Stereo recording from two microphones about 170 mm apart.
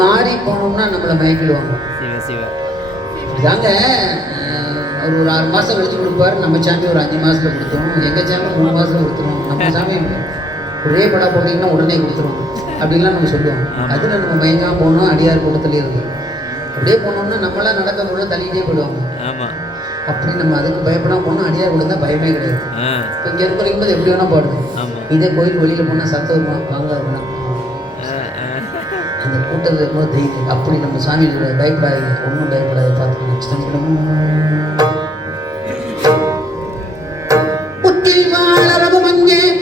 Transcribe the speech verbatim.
மாறி போனோம்னா நம்மளை மயக்கிடுவாங்க. அதாங்க அவர் ஒரு ஆறு மாதம் கழிச்சு கொடுப்பாரு. நம்ம சாமி ஒரு அஞ்சு மாதத்தில் கொடுத்துரும். எங்கள் சாமி மூணு மாதத்தில் கொடுத்துரும். நம்ம சாமி ஒரே படம் போட்டிங்கன்னா உடனே கொடுத்துரும் அப்படின்லாம் நம்ம சொல்லுவோம். அதில் நம்ம மயங்காம போனோம். அடியார் கூட்டத்தில் இருக்கு அப்படியே போனோம்னா நம்மளாம் நடக்க கூட தள்ளிகிட்டே போயிடுவாங்க. ஆமாம், அப்படி நம்ம அதுக்கு பயப்படாமல் போனோம். அடியார் கூட தான் பயமே கிடையாது. இப்போ இங்கே இருக்கிற போது எப்படி வேணால் போடுது. இதே கோயில் வெளியில் போனால் சத்தம் வாங்க அந்த கூட்டத்தில் இருக்கும்போது தைரியம். அப்படி நம்ம சாமி பயப்படாது, ஒன்றும் பயப்படாது, பார்த்துக்கணும். புத்தி வாழறவும் அங்கே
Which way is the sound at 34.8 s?
25° right (ahead or behind).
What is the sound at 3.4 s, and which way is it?
A man's voice, 20° right (ahead or behind).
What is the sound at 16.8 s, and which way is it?
A man's voice, 25° right (ahead or behind).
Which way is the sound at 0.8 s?
25° right (ahead or behind).